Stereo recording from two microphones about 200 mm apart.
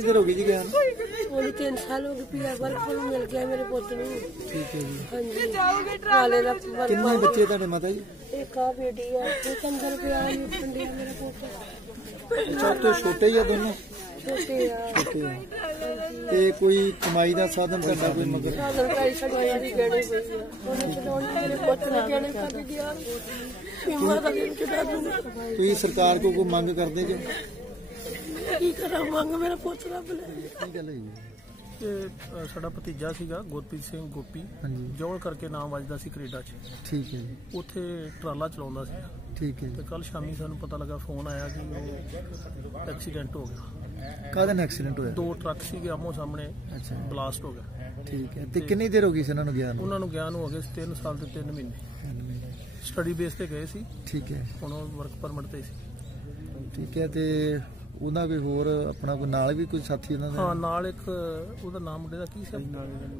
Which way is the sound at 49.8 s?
5° left (ahead or behind).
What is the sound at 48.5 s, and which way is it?
Speech, 60° right (ahead or behind).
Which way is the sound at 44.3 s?
60° right (ahead or behind).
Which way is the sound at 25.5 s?
35° right (ahead or behind).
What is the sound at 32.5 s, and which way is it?
Speech, 5° left (ahead or behind).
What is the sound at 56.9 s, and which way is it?
Speech, 60° right (ahead or behind).